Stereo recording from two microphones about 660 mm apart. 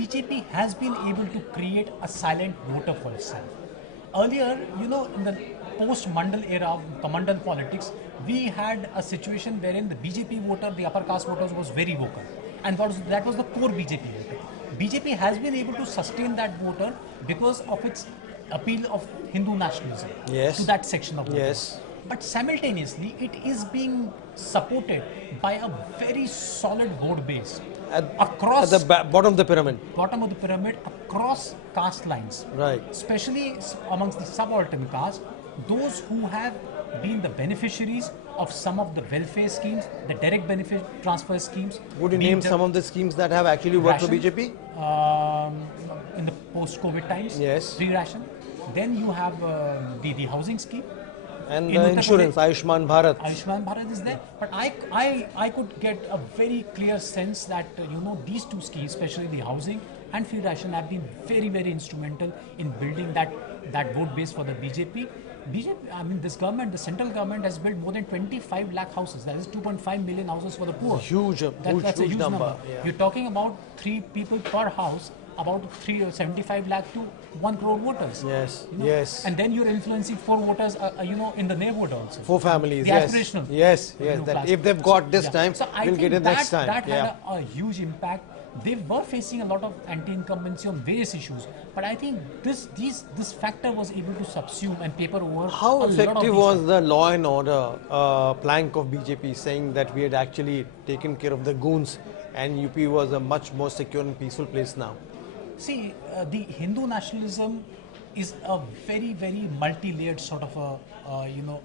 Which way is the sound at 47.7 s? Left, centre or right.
Right.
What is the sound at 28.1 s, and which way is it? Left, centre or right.
A man's voice, right.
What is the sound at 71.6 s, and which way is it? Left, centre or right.
A woman's voice, right.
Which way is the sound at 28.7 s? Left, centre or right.
Left.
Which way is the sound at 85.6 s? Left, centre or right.
Right.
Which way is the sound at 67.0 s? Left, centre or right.
Right.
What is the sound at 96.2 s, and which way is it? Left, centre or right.
A man's voice, left.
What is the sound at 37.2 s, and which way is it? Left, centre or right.
A man's voice, right.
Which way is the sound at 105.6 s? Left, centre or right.
Right.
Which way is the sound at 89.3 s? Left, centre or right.
Right.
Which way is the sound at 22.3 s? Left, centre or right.
Right.